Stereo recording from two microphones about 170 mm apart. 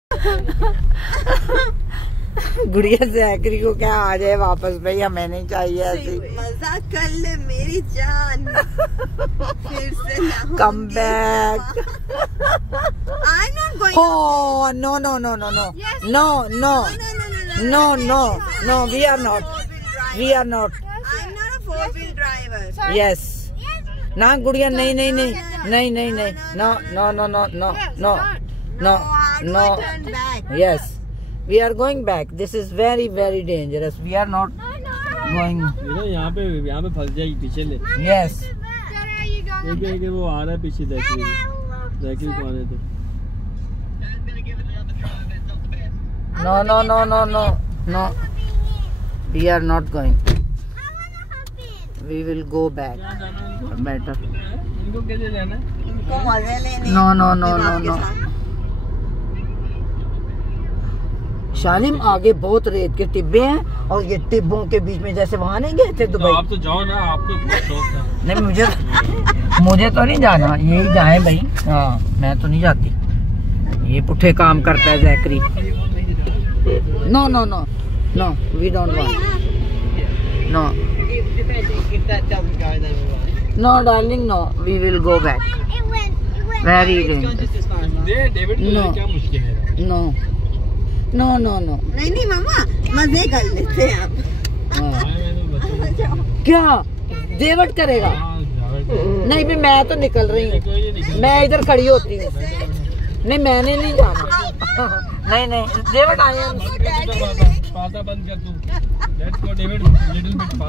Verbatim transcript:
गुड़िया से आखिरी को क्या आ जाए वापस, भाई हमें नहीं चाहिए ऐसी। मजाक कर ले मेरी जान, फिर से ना come back. I'm not going. Oh no no no no no yes. no no no no no we are not we are not. I'm not a four wheel driver. Yes. ना गुड़िया नहीं नहीं नहीं नहीं नहीं नहीं no no no no no no no no yes we are going back. This is very very dangerous. We are not going. यहाँ पे यहाँ पे फंस जाएगी पीछे ले. Yes. एक एक वो आ रहा है पीछे देखिए देखिए कौन है तो. No no no no no no we are not going. We will go back better. इनको कैसे जाना है? इनको मजे लेने. No no no no no. शालिम आगे बहुत रेत के टिब्बे हैं और ये टिब्बों के बीच में जैसे वहाँ नहीं गए थे दुबई. तो आप तो जाओ ना, आपको बहुत शौक था. नहीं मुझे मुझे तो नहीं जाना, यही जाए भाई. हाँ मैं तो नहीं जाती, ये पुट्ठे काम करता है Zachary. No no no no we don't want. No no darling no we will go back. Very no no no no नहीं नहीं मामा मजे कर लेते हैं आप. क्या देवट करेगा? नहीं भी मैं तो निकल रही हूँ, मैं इधर खड़ी होती हूँ. नहीं मैंने नहीं जाना. नहीं नहीं डेविड आया.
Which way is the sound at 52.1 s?
Centre (ahead or behind).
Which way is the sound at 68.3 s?
10° right (ahead or behind).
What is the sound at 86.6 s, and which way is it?
Speech, 5° left (ahead or behind).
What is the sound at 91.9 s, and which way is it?
Speech, 90° left.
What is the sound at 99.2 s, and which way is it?
Speech, 45° left (ahead or behind).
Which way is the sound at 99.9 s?
60° left (ahead or behind).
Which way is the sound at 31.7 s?
25° left (ahead or behind).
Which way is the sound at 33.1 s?
30° left (ahead or behind).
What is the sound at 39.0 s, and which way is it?
Child singing, 70° left (ahead or behind).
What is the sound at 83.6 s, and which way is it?
Speech, 30° left (ahead or behind).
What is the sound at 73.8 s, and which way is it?
Speech, 10° right (ahead or behind).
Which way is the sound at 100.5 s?
75° left (ahead or behind).